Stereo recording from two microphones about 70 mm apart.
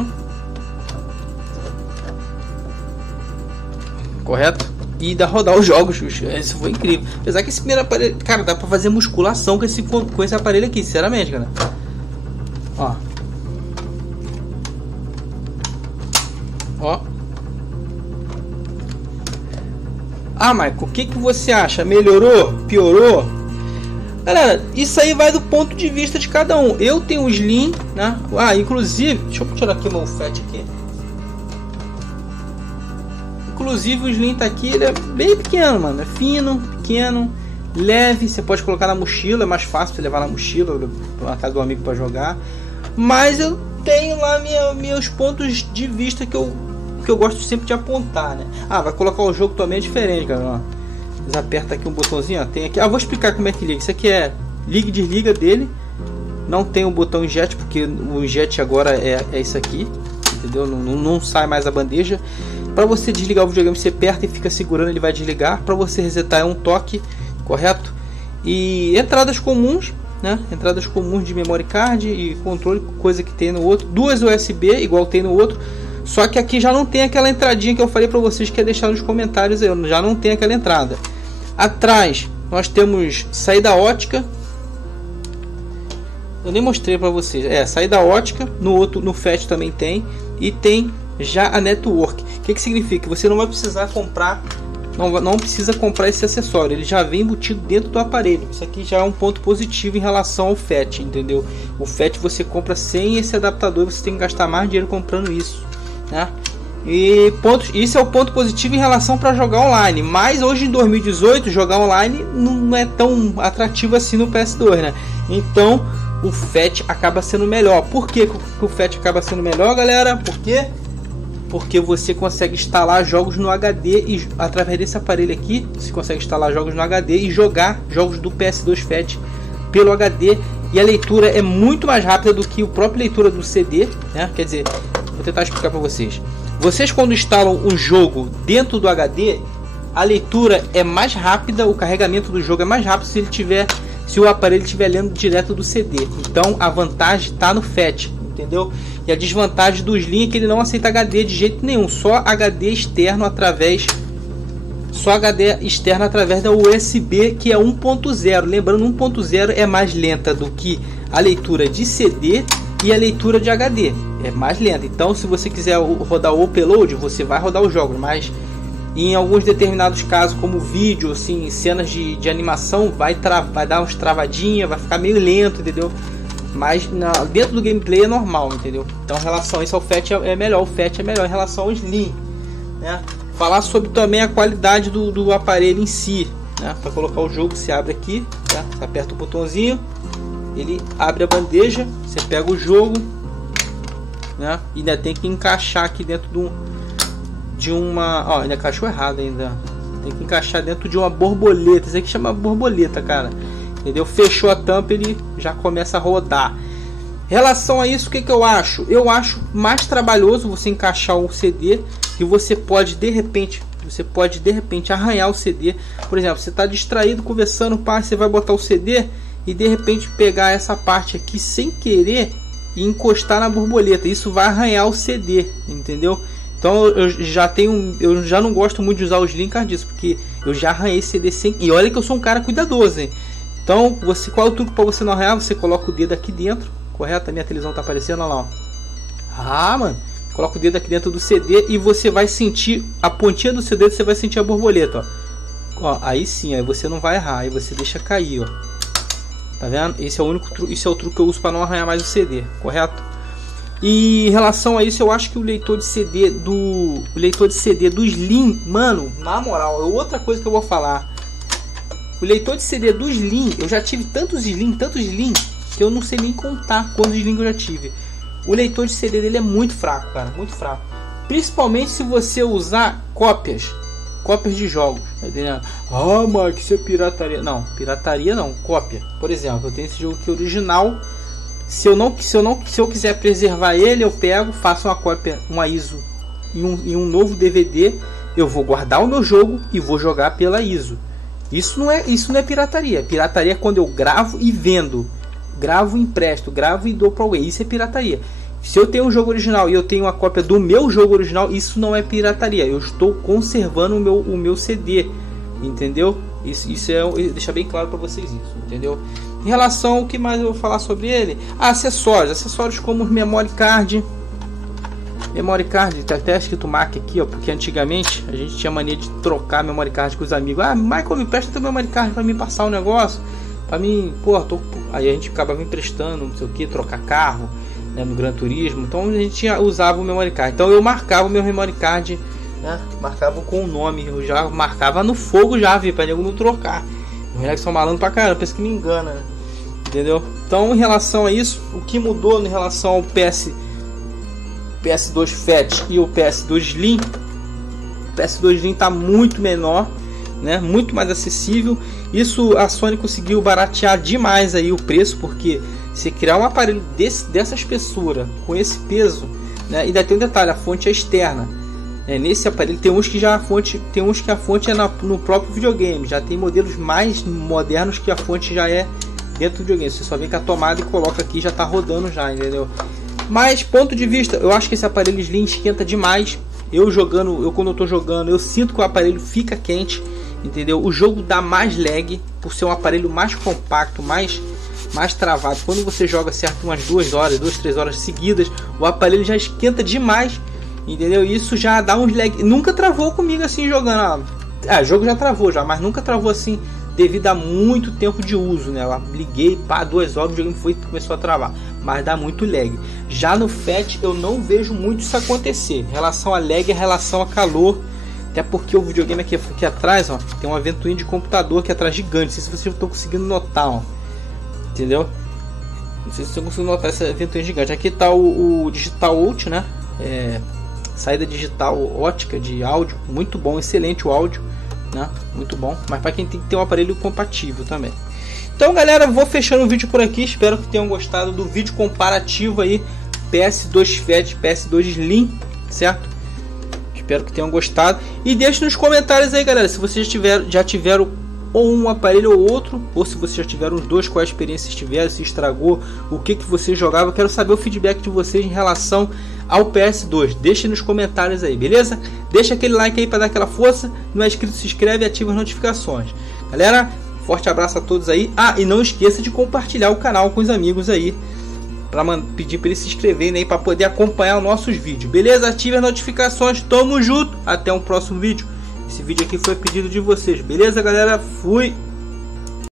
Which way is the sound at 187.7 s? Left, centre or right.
Left.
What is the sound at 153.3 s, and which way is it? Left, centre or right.
Speech, centre.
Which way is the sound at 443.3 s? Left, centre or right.
Left.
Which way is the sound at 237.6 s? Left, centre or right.
Left.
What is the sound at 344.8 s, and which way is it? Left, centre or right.
Music, left.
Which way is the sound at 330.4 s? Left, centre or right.
Centre.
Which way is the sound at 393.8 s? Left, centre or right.
Left.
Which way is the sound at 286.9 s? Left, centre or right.
Left.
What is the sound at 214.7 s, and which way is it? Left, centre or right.
A woman's voice, left.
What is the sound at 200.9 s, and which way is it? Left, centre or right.
A man's voice, left.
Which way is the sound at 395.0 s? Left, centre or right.
Left.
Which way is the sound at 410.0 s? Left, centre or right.
Centre.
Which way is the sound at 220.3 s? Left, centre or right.
Left.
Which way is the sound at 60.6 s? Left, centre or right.
Centre.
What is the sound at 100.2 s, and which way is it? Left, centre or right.
Speech, centre.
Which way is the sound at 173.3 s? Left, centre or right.
Centre.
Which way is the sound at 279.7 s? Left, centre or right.
Left.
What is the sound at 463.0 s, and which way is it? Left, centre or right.
Speech, centre.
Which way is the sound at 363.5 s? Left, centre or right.
Left.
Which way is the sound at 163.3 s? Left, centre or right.
Centre.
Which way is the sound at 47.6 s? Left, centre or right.
Centre.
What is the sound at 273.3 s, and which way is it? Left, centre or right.
Speech, left.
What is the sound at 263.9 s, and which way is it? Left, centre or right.
Speech, left.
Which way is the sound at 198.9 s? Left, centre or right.
Left.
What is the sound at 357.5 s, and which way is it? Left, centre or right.
Speech, left.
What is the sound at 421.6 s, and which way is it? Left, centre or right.
Speech, left.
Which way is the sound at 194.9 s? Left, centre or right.
Left.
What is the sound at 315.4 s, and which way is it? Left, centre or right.
A man's voice, left.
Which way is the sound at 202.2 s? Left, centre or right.
Left.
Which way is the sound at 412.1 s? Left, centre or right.
Left.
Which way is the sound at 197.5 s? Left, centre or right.
Left.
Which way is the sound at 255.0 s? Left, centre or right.
Centre.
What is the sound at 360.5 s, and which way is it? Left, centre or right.
Speech, left.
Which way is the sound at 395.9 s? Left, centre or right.
Left.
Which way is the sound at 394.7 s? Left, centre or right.
Left.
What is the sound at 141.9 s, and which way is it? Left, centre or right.
Speech, left.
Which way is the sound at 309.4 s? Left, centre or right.
Centre.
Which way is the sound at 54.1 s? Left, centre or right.
Left.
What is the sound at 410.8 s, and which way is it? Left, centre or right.
Speech, left.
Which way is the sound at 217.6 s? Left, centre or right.
Left.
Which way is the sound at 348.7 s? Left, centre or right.
Left.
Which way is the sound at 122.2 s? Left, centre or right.
Left.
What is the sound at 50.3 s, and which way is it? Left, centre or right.
Speech, left.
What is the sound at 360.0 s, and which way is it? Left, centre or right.
Speech, left.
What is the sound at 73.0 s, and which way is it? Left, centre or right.
A woman's voice, centre.